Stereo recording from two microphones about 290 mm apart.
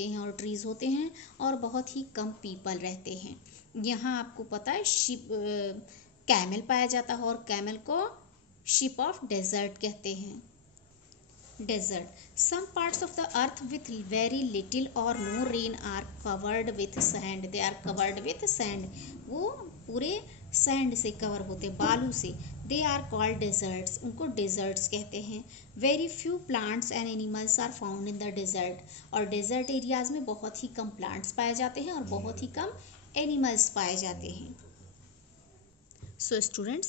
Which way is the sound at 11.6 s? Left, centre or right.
Left.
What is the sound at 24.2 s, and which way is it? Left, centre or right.
A woman's voice, left.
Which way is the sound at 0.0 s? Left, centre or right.
Left.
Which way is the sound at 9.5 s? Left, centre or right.
Left.